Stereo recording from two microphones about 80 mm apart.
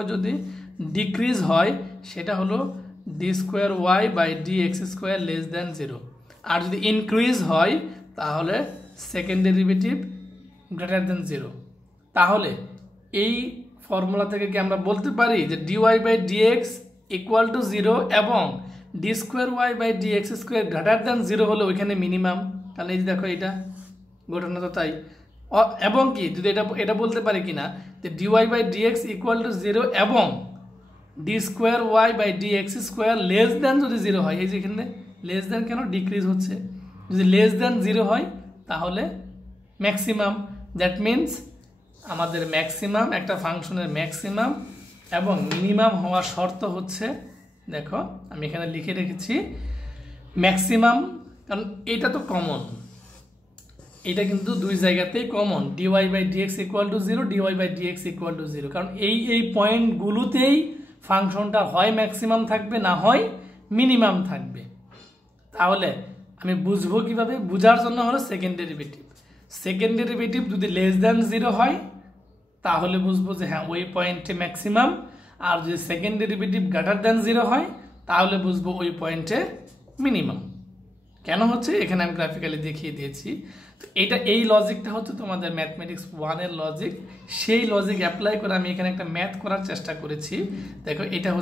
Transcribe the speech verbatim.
যদি ডিক্রিজ হয় সেটা হলো D square Y by D x square less than zero, আর যদি ইনক্রিজ হয় তাহলে second derivative greater than zero. তাহলে এই ফর্মুলা থেকে কি আমরা বলতে পারি যে D Y by D x equal to zero এবং D square Y by D x square greater than zero হলে ওইখানে মিনিমাম। তাহলে এই যে দেখো এটা ঘটনা তো তাই। এবং কি যদি এটা এটা বলতে পারি কিনা যে D Y by D x equal to zero এবং D square Y by D x square less than যদি জিরো হয়, এই যে এখানে লেস দ্যান কেন ডিক্রিজ হচ্ছে, যদি লেস দ্যান জিরো হয় তাহলে ম্যাক্সিমাম। দ্যাট মিনস আমাদের ম্যাক্সিমাম একটা ফাংশনের ম্যাক্সিমাম এবং মিনিমাম হওয়ার শর্ত হচ্ছে, দেখো আমি এখানে লিখে রেখেছি ম্যাক্সিমাম, কারণ এটা তো কমন, এটা কিন্তু দুই জায়গাতেই common, D Y by D x equal to zero, D Y by D x equal to zero, কারণ এই এই পয়েন্টগুলোতেই ফাংশনটা হয় ম্যাক্সিমাম থাকবে না হয় মিনিমাম থাকবে। তাহলে আমি বুঝবো কিভাবে? বুঝার জন্য হলো সেকেন্ড ডেরিভেটিভ। সেকেন্ড ডেরিভেটিভ যদি লেস দ্যান জিরো হয় তাহলে বুঝবো যে হ্যাঁ ওই পয়েন্টে ম্যাক্সিমাম, আর যদি second derivative greater than zero হয় তাহলে বুঝবো ওই পয়েন্টে মিনিমাম। কেন হচ্ছে এখানে আমি গ্রাফিক্যালি দেখিয়ে দিয়েছি। তো এটা এই লজিকটা হচ্ছে তোমাদের ম্যাথমেটিক্স ওয়ানের লজিক, সেই লজিক অ্যাপ্লাই করে আমি এখানে একটা ম্যাথ করার চেষ্টা করেছি। দেখো এটা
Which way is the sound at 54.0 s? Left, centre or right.
Centre.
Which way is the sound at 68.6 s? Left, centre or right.
Centre.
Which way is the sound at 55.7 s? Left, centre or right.
Centre.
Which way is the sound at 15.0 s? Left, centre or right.
Centre.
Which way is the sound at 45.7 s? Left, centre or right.
Centre.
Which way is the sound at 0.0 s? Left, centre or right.
Centre.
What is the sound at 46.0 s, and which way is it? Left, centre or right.
Speech, centre.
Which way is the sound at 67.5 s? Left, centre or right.
Centre.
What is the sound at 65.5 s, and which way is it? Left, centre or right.
Speech, centre.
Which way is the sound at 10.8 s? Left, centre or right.
Right.